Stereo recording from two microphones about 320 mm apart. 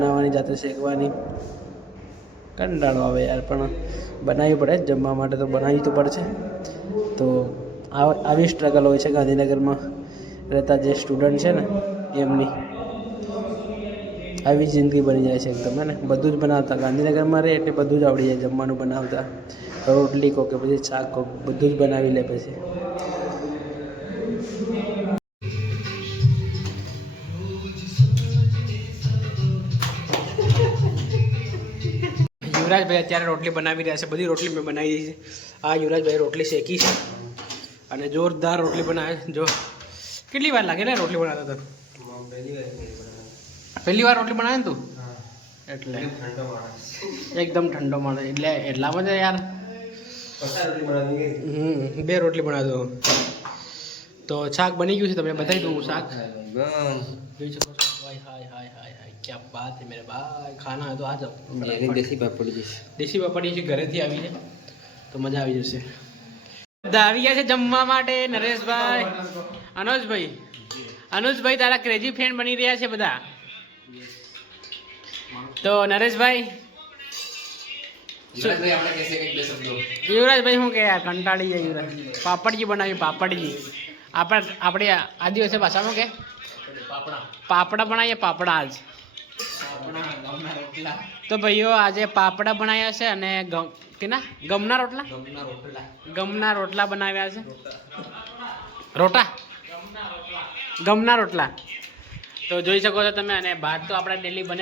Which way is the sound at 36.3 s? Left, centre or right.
Centre.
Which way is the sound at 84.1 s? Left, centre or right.
Centre.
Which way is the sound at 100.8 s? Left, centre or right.
Centre.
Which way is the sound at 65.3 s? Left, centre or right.
Centre.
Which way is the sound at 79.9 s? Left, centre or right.
Centre.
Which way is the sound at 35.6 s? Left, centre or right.
Centre.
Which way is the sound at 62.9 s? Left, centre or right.
Centre.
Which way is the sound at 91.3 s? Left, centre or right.
Centre.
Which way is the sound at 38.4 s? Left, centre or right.
Centre.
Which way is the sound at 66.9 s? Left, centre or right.
Centre.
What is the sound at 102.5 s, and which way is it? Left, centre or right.
Speech, centre.